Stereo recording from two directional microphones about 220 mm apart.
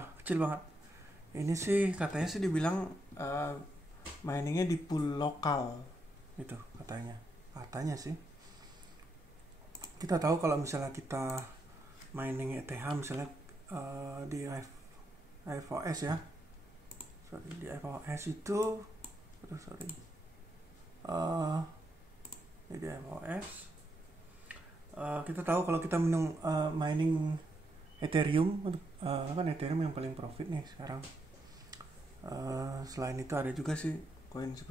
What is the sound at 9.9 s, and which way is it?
Speech, 15° right (ahead or behind).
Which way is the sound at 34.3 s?
15° left (ahead or behind).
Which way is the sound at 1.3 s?
15° right (ahead or behind).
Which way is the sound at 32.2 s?
15° right (ahead or behind).